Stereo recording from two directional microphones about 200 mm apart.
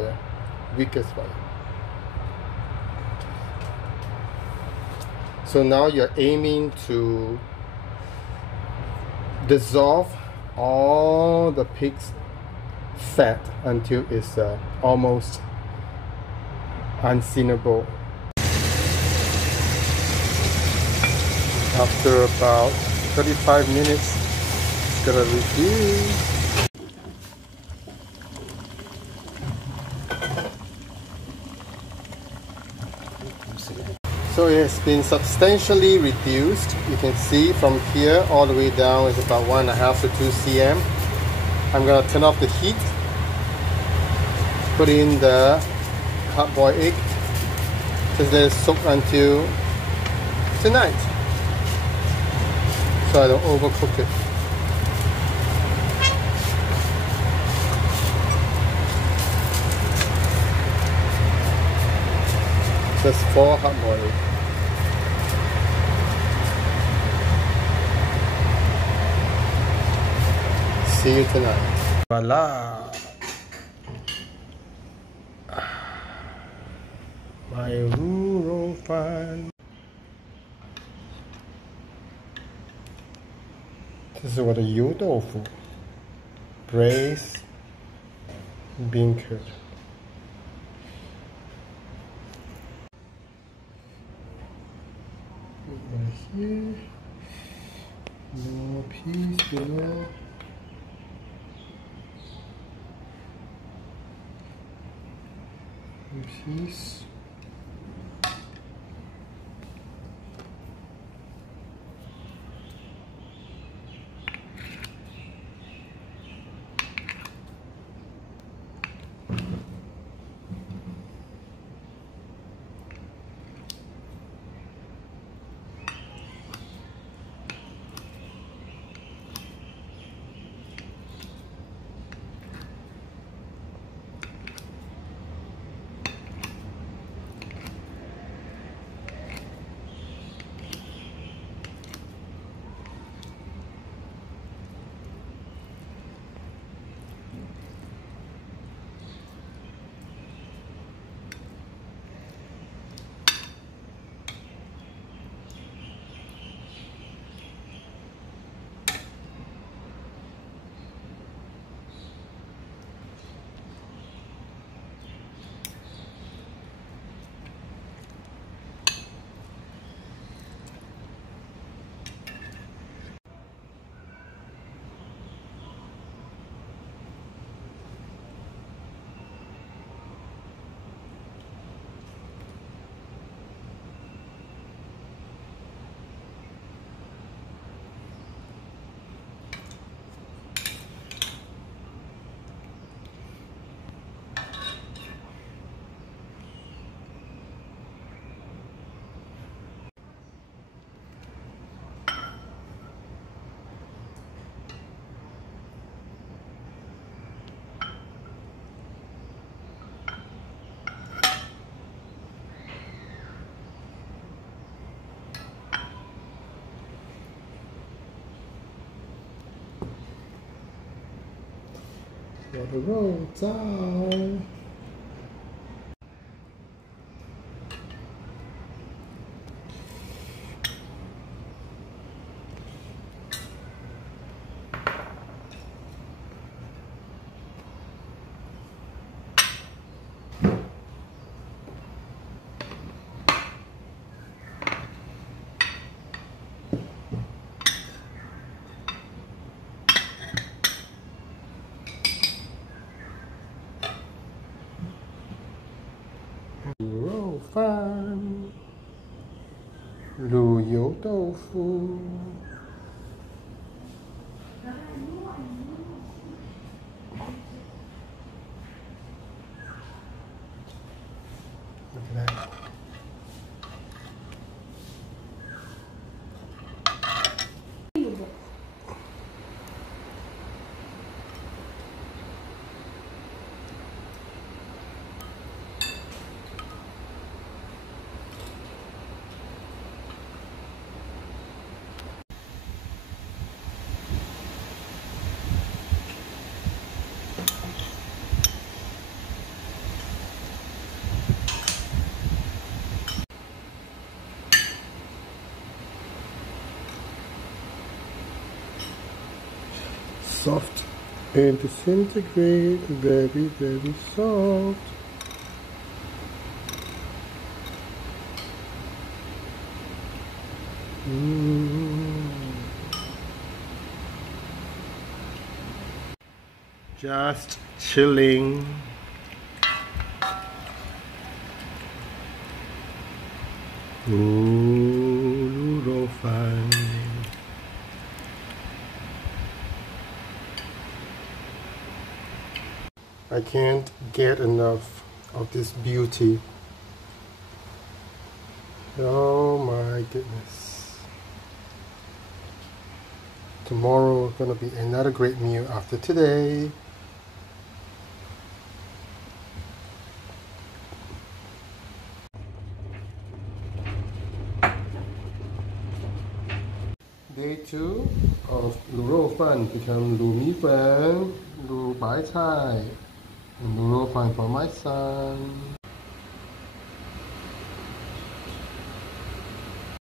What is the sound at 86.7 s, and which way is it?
Mantra, 10° left (ahead or behind).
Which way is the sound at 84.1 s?
10° left (ahead or behind).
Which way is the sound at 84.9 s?
10° left (ahead or behind).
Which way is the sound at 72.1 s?
15° left (ahead or behind).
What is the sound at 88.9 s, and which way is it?
Mantra, 10° left (ahead or behind).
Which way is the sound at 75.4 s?
20° left (ahead or behind).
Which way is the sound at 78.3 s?
10° left (ahead or behind).